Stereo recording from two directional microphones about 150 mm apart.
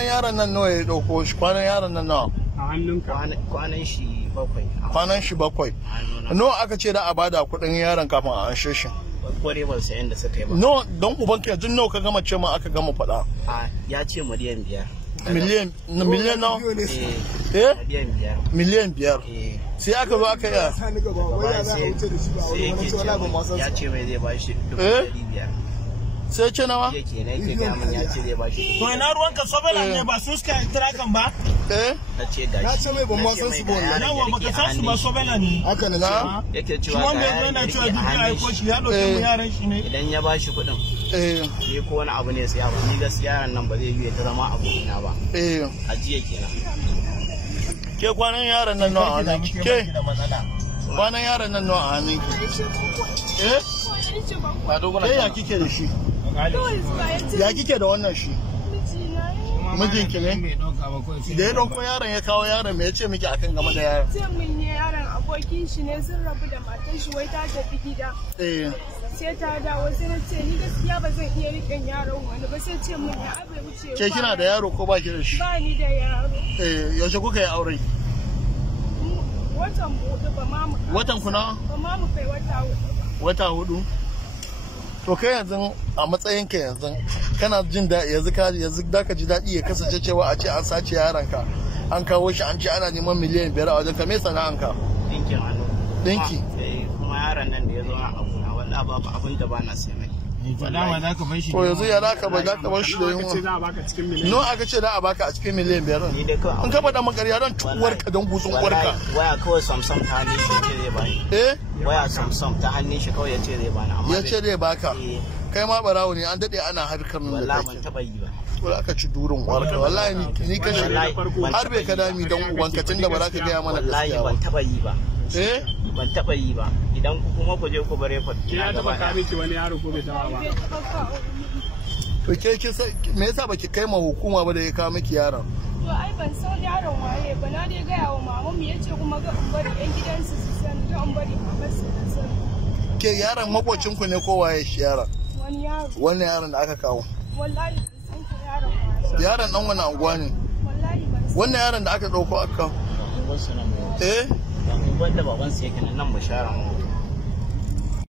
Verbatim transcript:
Yaron nan nawa ya dauko shi? Kwanan yaron nan nawa? A hannunka. Kwanan shi bakwai. Kwanan shi bakwai. Nawa aka ce da a bada kuɗin yaron kafin a anshe shi? Kware ban sayan da suka yi ba. No, don uban ka jin nawa ka gama ce ma aka gama faɗa? A ya ce miliyan biyar. Miliyan na miliyan nawa? Eh? Miliyan biyar. Miliyan biyar. Sai aka zo aka yi. Sai ya ce mai zai ba shi dubu ɗari biyar. Sai ce nawa? To ina ruwanka sobela ne ba su suka tira kan ba? Eh? Na ce gashi. Na ce mai ban ma san su ba wallahi. Yawa baka san su ba sobela ne. Haka ne na? Yake cewa ga yaran da cewa dubi ai ko shi ya dauke mu yaran shi ne. Idan ya bashi kuɗin. Eh. Ni ko wani abu ne sai ba ni gaskiya yaran nan ba zai yi ta zama abokina ba. Eh. Ajiye kenan. Ke kwanan yaran nan nawa a nan ke? Kwanan yaran nan nawa a nan ki? Eh? Ba dogona. Ke ya kike da shi? Ya kike da wannan shi? Mijinki ne? Da ya ɗauko yaron ya kawo yaron me ya ce miki akan game da yaron? Ce min ne yaron abokin shi ne sun rabu da matan shi wai ta tafi gida. Eh. Sai ta dawo sai na ce ni gaskiya ba zan iya riƙen yaron wani ba sai ce min ya abai wuce. Ke kina da yaro ko ba ki da shi? Ba ni da yaro. Eh, yaushe kuka yi aure? Watan hudu ba ma mu. Watan kuna? Ba ma mu kai wata hudu ba. Wata hudu? To kai yanzu a matsayin ka yanzu kana jin daɗi yanzu ka yanzu da ka ji daɗi ya kasance cewa a ce an sace yaranka an kawo shi an ce ana neman miliyan biyar a wajen ka me sana'anka? Dinkin hannu. Dinki? Eh kuma yaron nan da ya zo a abuna wallahi babu abin da ba na sai mai. Wallahi za ka bar shi. To yanzu ya za ka bar za ka bar shi da yunwa. No aka ce da a baka a cikin miliyan biyar. In ka faɗa maka ƙarya don uwarka don gutsun uwarka. Waya kawai Samsung ta hannun shi ce zai bani. Eh? Waya Samsung ta hannun shi kawai ya ce zai bani. Ya ce zai baka. Kai ma barawo ne an daɗe ana harkar nan da kai. Wallahi ban taɓa yi ba. Wala aka ci durin uwarka wallahi ni kashe har bai ka dami don ubanka tunda ba za ka gaya mana gaskiya ba. Wallahi ban taɓa yi ba. Eh? Ban taɓa yi ba idan ku kuma ku je ku bare fa ya taɓa ka miki wani yaro ko bai taɓa ba to ke ki sai me yasa baki kai ma hukuma ba da ya kawo miki yaron to ai ban san yaron waye ba na dai ga yawo mamu mu yace kuma ga in bari ɗan gidansu su san ga in bari mama su san ke yaron makocin ku ne ko waye shi yaron wani yaro wani yaron da aka kawo wallahi ban san ko yaron waye yaron dan wani anguwa ne wallahi ban san wannan yaron da aka dauko aka eh wanda babansa yake nan bashara mu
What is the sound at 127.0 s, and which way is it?
Speech, 5° left (ahead or behind).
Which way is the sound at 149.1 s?
10° right (ahead or behind).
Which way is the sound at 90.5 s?
Centre (ahead or behind).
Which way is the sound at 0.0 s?
Centre (ahead or behind).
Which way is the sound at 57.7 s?
20° left (ahead or behind).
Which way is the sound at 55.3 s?
20° left (ahead or behind).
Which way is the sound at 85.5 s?
10° right (ahead or behind).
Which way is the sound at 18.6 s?
10° left (ahead or behind).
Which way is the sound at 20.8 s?
85° left.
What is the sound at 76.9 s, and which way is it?
Speech, 10° left (ahead or behind).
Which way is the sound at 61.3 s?
20° left (ahead or behind).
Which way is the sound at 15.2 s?
Centre (ahead or behind).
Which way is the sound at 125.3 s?
Centre (ahead or behind).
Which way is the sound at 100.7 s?
5° right (ahead or behind).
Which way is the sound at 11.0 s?
Centre (ahead or behind).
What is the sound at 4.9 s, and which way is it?
A man's voice, centre (ahead or behind).